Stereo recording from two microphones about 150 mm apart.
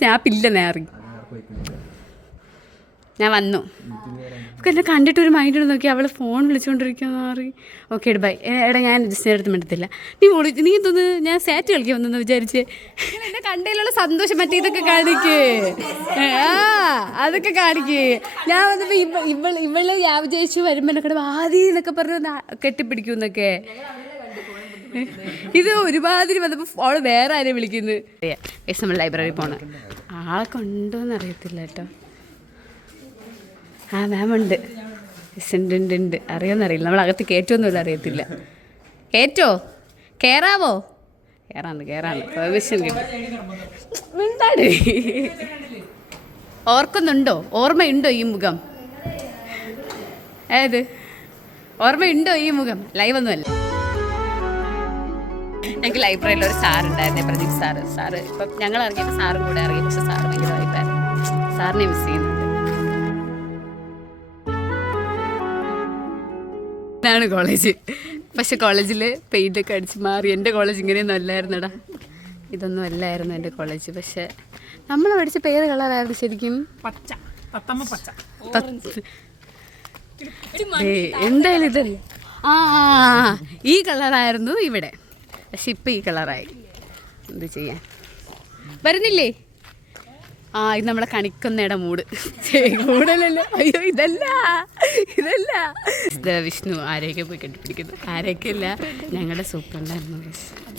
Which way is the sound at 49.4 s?
5° right (ahead or behind).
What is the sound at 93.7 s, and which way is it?
Speech, 10° right (ahead or behind).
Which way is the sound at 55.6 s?
5° right (ahead or behind).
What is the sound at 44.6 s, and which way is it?
A woman's voice, 5° right (ahead or behind).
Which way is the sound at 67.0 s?
5° right (ahead or behind).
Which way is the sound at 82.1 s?
40° right (ahead or behind).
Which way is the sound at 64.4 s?
Centre (ahead or behind).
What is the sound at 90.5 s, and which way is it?
A woman's voice, centre (ahead or behind).